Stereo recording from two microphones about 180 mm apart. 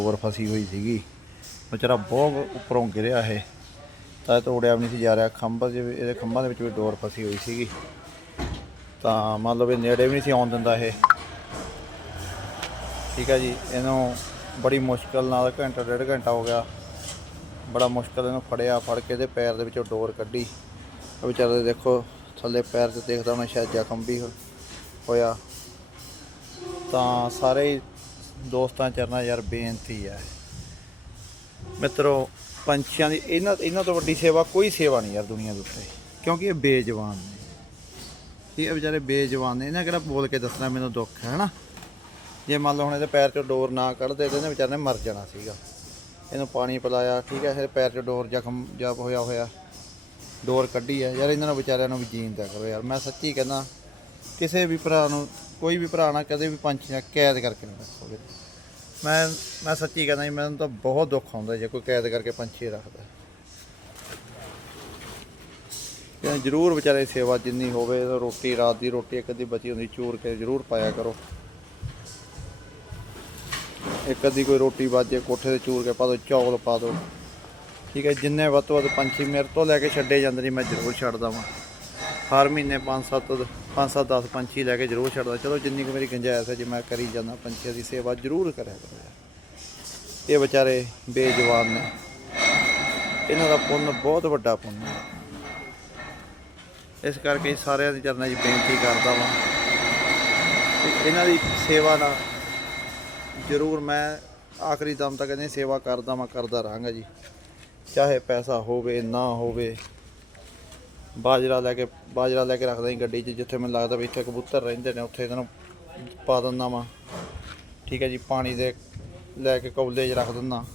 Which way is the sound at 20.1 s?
10° right (ahead or behind).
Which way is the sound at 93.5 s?
15° right (ahead or behind).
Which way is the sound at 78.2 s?
15° right (ahead or behind).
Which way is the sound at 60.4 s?
20° right (ahead or behind).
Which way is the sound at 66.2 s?
10° right (ahead or behind).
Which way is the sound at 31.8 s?
10° right (ahead or behind).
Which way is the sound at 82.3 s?
15° right (ahead or behind).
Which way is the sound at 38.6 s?
15° right (ahead or behind).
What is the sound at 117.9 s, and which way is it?
A man's voice, 15° right (ahead or behind).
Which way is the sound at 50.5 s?
15° right (ahead or behind).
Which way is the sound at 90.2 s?
15° right (ahead or behind).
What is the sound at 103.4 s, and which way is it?
A man's voice, 20° right (ahead or behind).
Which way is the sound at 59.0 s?
15° right (ahead or behind).